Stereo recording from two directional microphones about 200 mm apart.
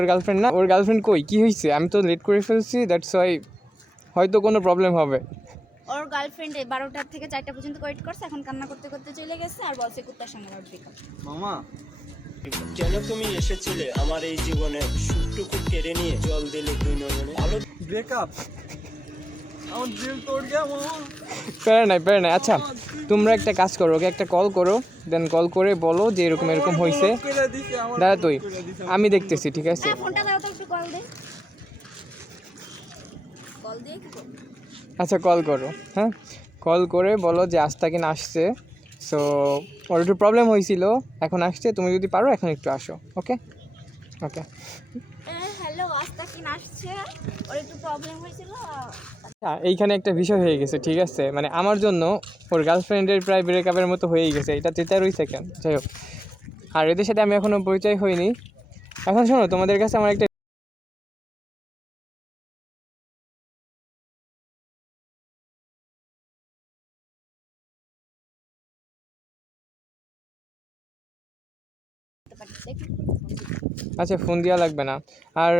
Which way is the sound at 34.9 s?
Centre (ahead or behind).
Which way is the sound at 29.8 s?
40° left (ahead or behind).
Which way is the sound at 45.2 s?
55° left (ahead or behind).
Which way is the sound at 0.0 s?
5° right (ahead or behind).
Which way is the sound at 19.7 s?
5° right (ahead or behind).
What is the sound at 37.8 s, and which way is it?
Speech, centre (ahead or behind).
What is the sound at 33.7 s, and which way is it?
Speech, 55° left (ahead or behind).